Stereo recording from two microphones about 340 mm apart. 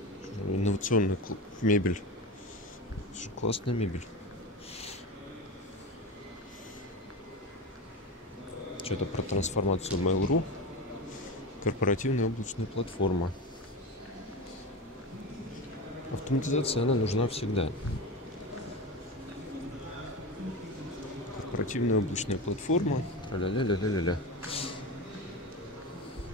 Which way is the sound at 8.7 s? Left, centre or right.
Centre.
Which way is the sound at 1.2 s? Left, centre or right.
Left.